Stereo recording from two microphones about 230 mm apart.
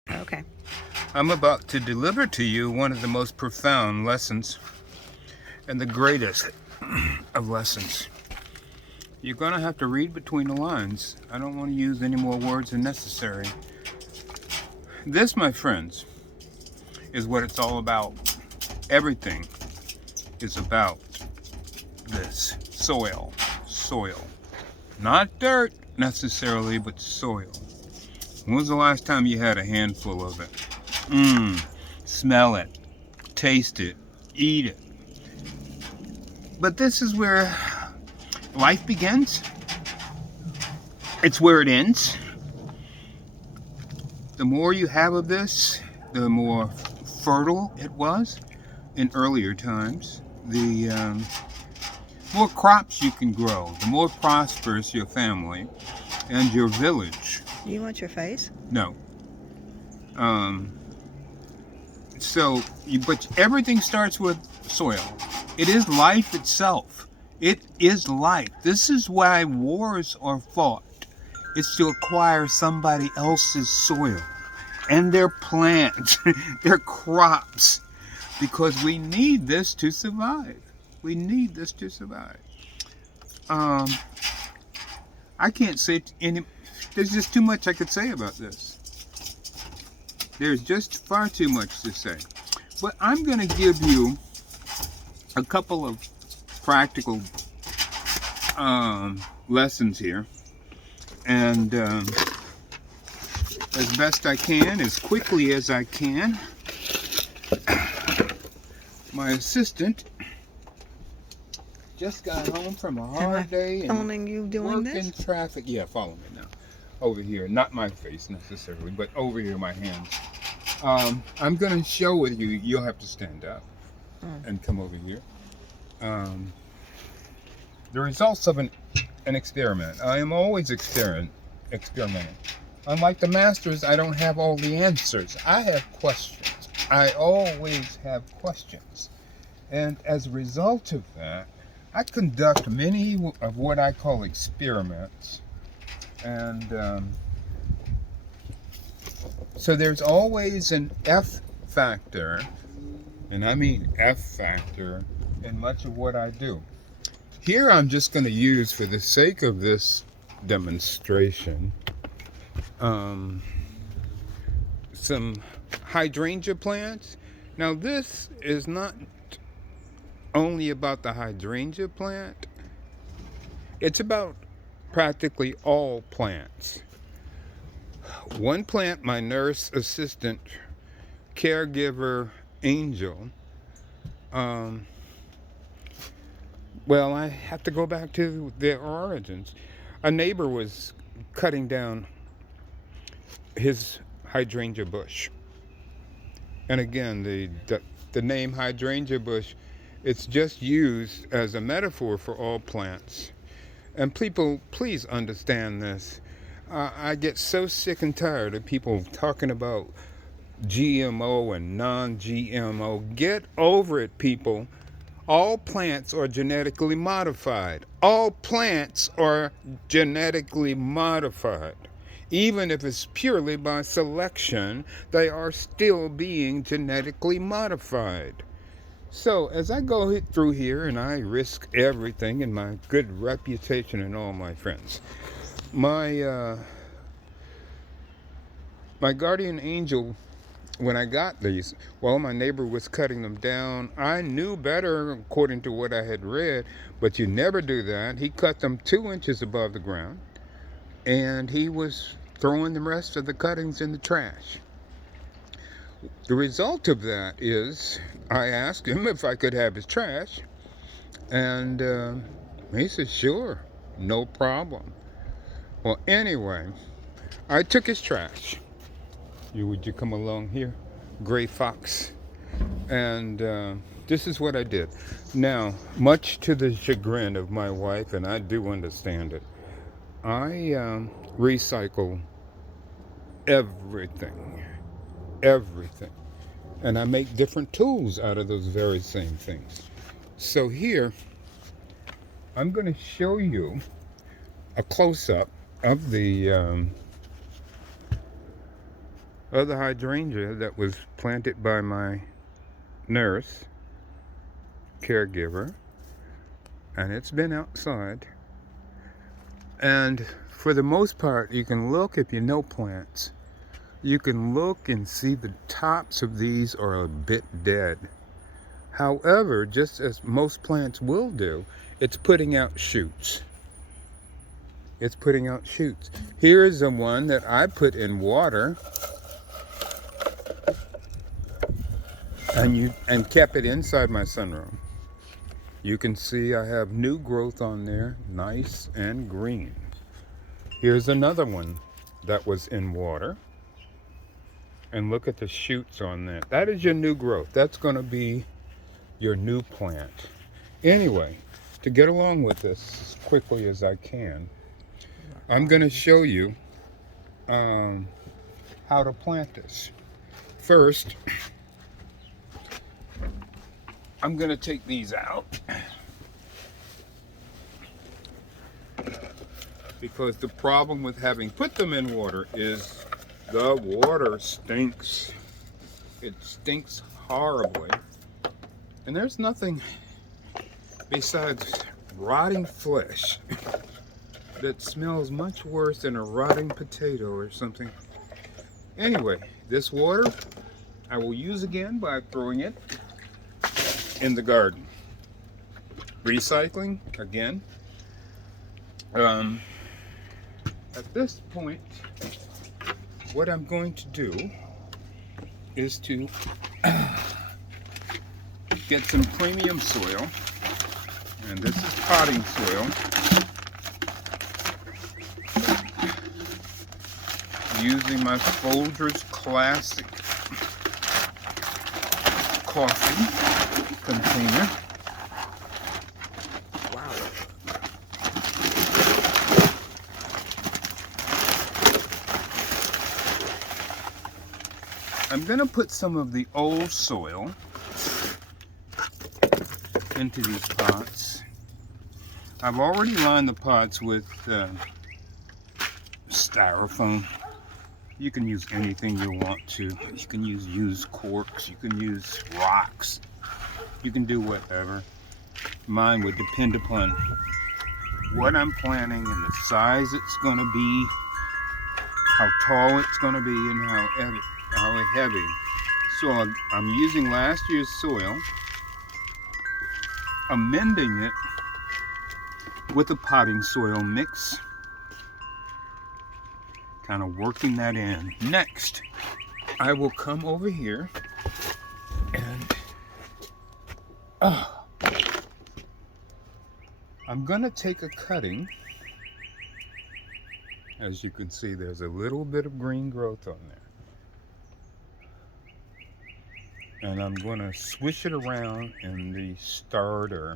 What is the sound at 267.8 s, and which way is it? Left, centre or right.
Speech, centre.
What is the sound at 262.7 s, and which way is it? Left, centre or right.
Speech, centre.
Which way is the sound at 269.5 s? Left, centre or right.
Centre.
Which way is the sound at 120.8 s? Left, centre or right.
Centre.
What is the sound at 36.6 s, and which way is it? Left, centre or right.
Speech, centre.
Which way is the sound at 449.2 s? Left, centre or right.
Right.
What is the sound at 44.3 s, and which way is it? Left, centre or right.
Speech, centre.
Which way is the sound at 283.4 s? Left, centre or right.
Centre.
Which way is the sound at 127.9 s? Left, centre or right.
Centre.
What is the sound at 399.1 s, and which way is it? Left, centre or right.
Speech, centre.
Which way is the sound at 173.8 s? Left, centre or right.
Centre.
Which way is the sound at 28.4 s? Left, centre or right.
Centre.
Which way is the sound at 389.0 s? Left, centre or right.
Centre.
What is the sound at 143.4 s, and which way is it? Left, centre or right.
Speech, right.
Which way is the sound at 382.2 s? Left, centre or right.
Centre.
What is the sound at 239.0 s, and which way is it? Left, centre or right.
Speech, centre.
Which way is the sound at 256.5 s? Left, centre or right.
Centre.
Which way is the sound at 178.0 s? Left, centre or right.
Centre.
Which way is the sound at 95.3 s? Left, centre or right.
Centre.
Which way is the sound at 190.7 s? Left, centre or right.
Centre.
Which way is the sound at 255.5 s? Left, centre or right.
Centre.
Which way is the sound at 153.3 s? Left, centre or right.
Right.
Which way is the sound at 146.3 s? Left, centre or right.
Centre.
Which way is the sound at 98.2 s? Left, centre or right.
Centre.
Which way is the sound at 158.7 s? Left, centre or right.
Right.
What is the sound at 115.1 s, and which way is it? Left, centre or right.
Speech, centre.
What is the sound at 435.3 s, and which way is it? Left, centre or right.
Speech, centre.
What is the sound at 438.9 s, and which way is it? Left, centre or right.
Keys jangling, centre.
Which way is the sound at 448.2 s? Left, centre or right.
Centre.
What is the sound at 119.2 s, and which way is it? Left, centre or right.
Speech, centre.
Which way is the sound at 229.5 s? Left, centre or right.
Centre.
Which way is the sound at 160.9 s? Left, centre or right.
Right.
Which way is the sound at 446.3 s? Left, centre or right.
Right.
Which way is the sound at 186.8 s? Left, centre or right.
Centre.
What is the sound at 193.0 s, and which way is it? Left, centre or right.
Speech, centre.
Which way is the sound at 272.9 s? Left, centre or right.
Centre.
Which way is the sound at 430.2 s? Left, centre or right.
Centre.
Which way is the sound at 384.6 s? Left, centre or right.
Centre.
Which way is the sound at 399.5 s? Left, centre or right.
Centre.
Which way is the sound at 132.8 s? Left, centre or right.
Centre.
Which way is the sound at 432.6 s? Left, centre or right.
Centre.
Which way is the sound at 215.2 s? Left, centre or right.
Centre.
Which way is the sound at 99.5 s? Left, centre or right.
Centre.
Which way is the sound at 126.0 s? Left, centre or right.
Centre.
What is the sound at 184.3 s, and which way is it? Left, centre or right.
Speech, centre.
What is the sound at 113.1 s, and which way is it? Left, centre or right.
A woman's voice, centre.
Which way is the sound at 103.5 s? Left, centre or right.
Right.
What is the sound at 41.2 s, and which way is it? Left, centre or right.
Speech, centre.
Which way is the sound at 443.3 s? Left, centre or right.
Right.